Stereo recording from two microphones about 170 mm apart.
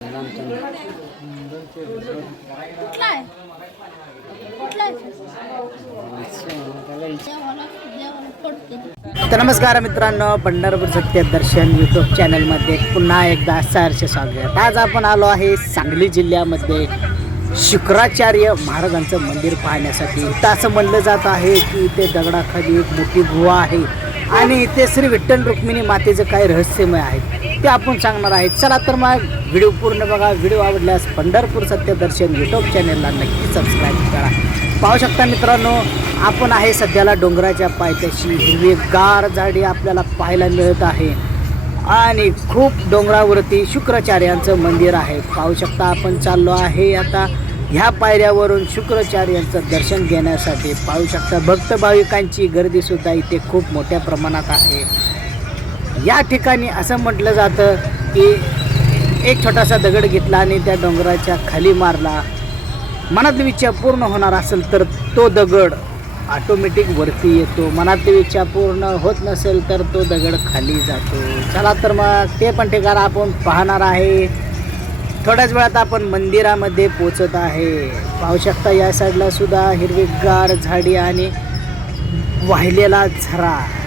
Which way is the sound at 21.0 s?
15° right (ahead or behind).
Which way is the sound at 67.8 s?
5° right (ahead or behind).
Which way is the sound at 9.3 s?
20° right (ahead or behind).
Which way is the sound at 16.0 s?
5° right (ahead or behind).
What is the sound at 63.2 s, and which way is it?
Speech, 10° right (ahead or behind).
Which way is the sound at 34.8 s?
15° right (ahead or behind).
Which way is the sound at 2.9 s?
90° left.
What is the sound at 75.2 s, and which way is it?
Speech, 15° right (ahead or behind).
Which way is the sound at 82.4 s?
15° right (ahead or behind).